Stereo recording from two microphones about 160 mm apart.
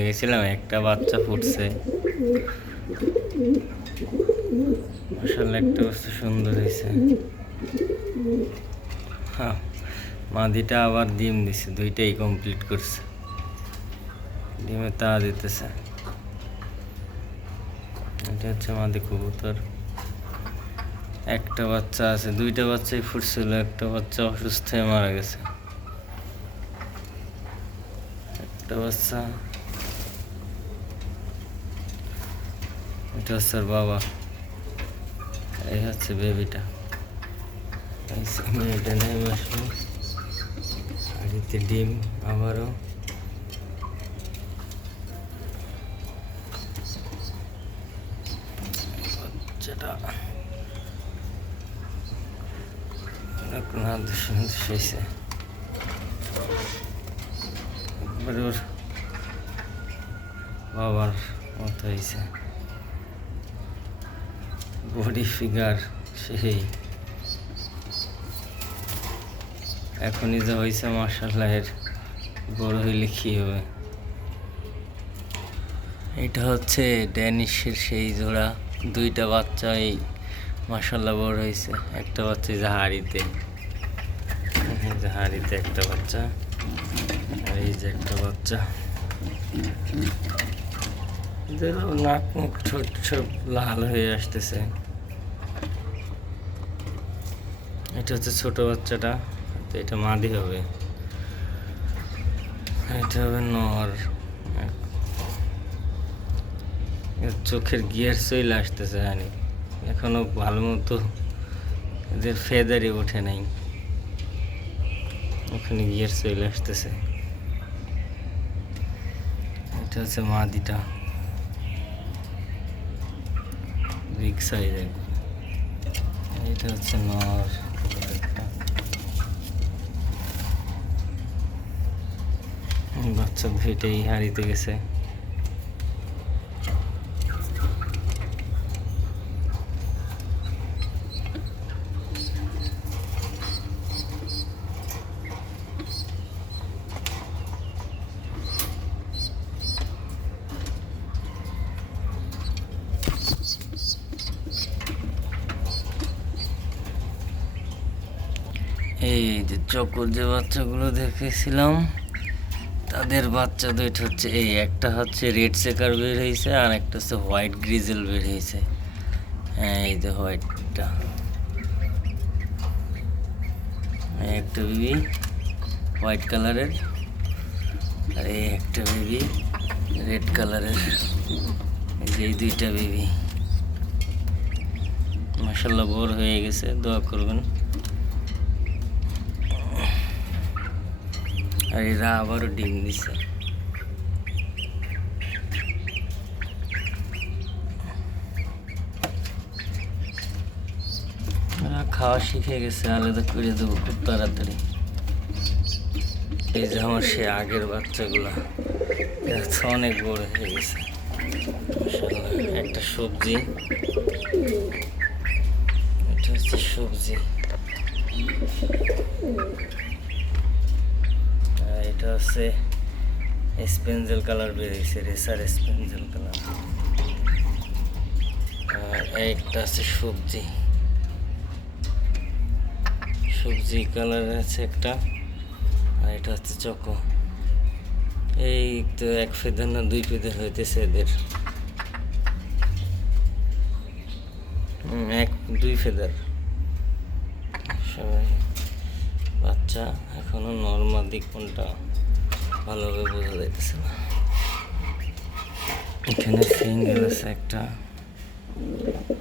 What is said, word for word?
গেছিলাম একটা বাচ্চা ফুটছে, আসলে একটা বস্তু সুন্দর হয়েছে। হ্যাঁ, মাদিটা আবার ডিম দিছে, দুইটাই কমপ্লিট করছে, ডিমে তা দিতেছে। এটা হচ্ছে মাদি কবুতর, একটা বাচ্চা আছে, দুইটা বাচ্চাই ফুটছিল, একটা বাচ্চা অসুস্থ হয়ে মারা গেছে। একটা বাচ্চা, এটা হচ্ছে বাবা, এই হচ্ছে বেবিটা। মেয়েটা নেমে আসলো, আর এতে ডিম আবারও। বাচ্চাটা ওর বাবার মতো হয়েছে, বডি ফিগার সেই। এখনই যা হয়েছে মাশাআল্লাহ, এর বড় হইলে কি হবে। এটা হচ্ছে ড্যানিশের সেই জোড়া, দুইটা বাচ্চা এই মাশাআল্লাহ বড় হয়েছে। একটা বাচ্চা জাহারিতে, জাহারিতে একটা বাচ্চা, আর এই যে একটা বাচ্চা। নাক মুখ ছোট সব লাল হয়ে আসতেছে। এটা হচ্ছে ছোট বাচ্চাটা, এটা মাদি হবে, এটা হবে নর। চোখের গিয়ার চলে আসতেছে, জানি এখনো ভালো মতো এদের ফেদারই ওঠে নাই, ওখানে গিয়ার চলে আসতেছে। এটা হচ্ছে মাদিটা, বিগ সাইজের। এটা হচ্ছে নর, বাচ্চা ভেটেই হারিতে গেছে। এই যে চকর যে বাচ্চাগুলো দেখেছিলাম, তাদের বাচ্চা দুইটা হচ্ছে এই, একটা হচ্ছে রেড চেকার বের হয়েছে, আর একটা হচ্ছে হোয়াইট গ্রিজেল বের হয়েছে। হ্যাঁ, এই যে হোয়াইটটা একটা বেবি হোয়াইট কালারের, আর এই একটা বেবি রেড কালারের। এই যে এই দুইটা বেবি মাশাআল্লাহ বড় হয়ে গেছে, দোয়া করবেন। আর এরা আবারও ডিম দিছে। খাওয়া শিখে গেছে, আলাদা করে দেবো খুব তাড়াতাড়ি। এই যে আমার সে আগের বাচ্চাগুলা, অনেক বড় হয়ে গেছে। একটা সবজি, এটা হচ্ছে সবজি, এটা হচ্ছে স্পেঞ্জেল কালার বেরিয়েছে, রেসার স্পেঞ্জেল কালার। আর একটা আছে সবজি, সবজি কালার আছে একটা। আর এটা হচ্ছে চকো। এই তো এক ফেদার না দুই ফেদার হইতেছে এদের, এক দুই ফেদার সবাই বাচ্চা। এখনো নর্মাল দিক কোনটা ভালোভাবে বোঝা যাইতেছে না। এখানে সিঙ্গেল আছে একটা।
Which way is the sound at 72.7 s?
5° left (ahead or behind).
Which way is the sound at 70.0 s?
5° left (ahead or behind).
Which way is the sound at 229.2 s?
55° left (ahead or behind).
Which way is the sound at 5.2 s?
10° left (ahead or behind).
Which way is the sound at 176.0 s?
10° right (ahead or behind).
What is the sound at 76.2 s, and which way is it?
Speech, centre (ahead or behind).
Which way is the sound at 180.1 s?
10° right (ahead or behind).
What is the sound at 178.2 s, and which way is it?
Speech, 5° right (ahead or behind).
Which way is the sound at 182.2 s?
5° right (ahead or behind).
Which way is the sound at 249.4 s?
40° left (ahead or behind).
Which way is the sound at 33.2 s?
10° left (ahead or behind).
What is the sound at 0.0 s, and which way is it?
Speech, 5° left (ahead or behind).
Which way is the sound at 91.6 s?
15° left (ahead or behind).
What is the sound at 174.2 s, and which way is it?
Speech, 10° right (ahead or behind).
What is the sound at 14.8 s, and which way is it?
Speech, 10° left (ahead or behind).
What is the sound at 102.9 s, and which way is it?
Speech, 5° left (ahead or behind).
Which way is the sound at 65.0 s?
10° left (ahead or behind).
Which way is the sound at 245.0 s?
20° left (ahead or behind).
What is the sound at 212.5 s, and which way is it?
Speech, 50° left (ahead or behind).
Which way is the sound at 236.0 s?
35° left (ahead or behind).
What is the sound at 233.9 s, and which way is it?
Speech, 50° left (ahead or behind).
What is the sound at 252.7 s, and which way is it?
Speech, 35° left (ahead or behind).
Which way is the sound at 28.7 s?
5° left (ahead or behind).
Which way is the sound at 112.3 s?
10° left (ahead or behind).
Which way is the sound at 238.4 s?
35° left (ahead or behind).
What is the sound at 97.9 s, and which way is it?
Speech, 5° left (ahead or behind).